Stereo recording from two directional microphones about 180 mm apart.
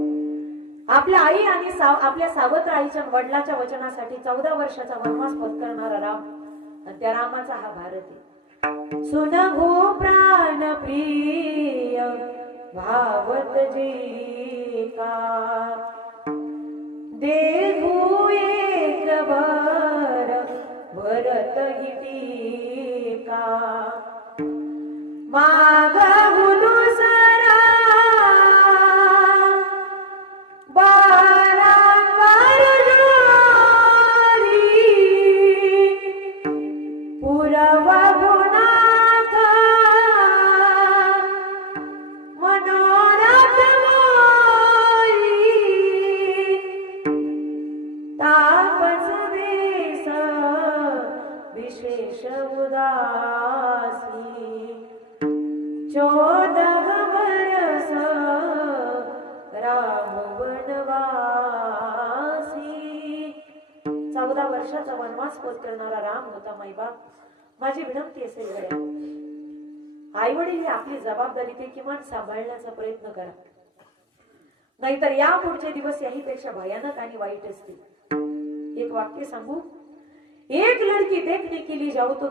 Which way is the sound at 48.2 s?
30° right (ahead or behind).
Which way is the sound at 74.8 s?
30° right (ahead or behind).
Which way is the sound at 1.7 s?
30° right (ahead or behind).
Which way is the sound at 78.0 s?
35° right (ahead or behind).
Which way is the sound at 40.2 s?
30° right (ahead or behind).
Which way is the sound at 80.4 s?
30° right (ahead or behind).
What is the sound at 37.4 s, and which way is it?
A capella, 30° right (ahead or behind).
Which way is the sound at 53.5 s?
30° right (ahead or behind).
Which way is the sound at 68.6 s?
35° right (ahead or behind).